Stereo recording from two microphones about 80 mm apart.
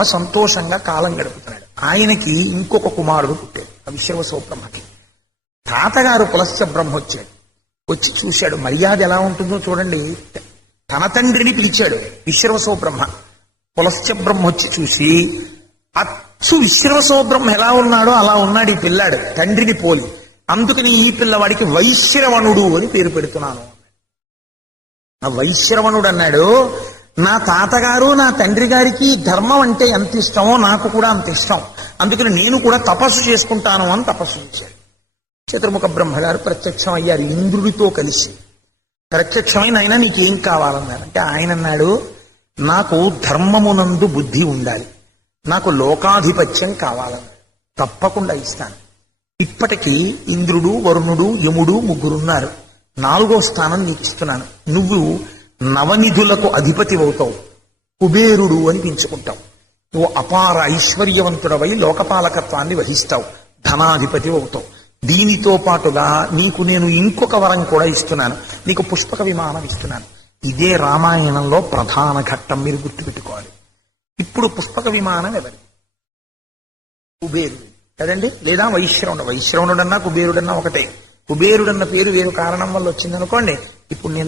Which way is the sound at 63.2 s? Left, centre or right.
Right.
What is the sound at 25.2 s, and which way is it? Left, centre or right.
A man's voice, right.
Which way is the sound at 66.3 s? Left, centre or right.
Right.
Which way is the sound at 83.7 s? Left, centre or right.
Right.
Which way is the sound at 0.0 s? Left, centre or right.
Right.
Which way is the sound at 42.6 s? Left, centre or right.
Right.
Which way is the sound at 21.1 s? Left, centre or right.
Right.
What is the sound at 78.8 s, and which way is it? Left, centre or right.
Speech, right.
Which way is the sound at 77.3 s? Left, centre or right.
Right.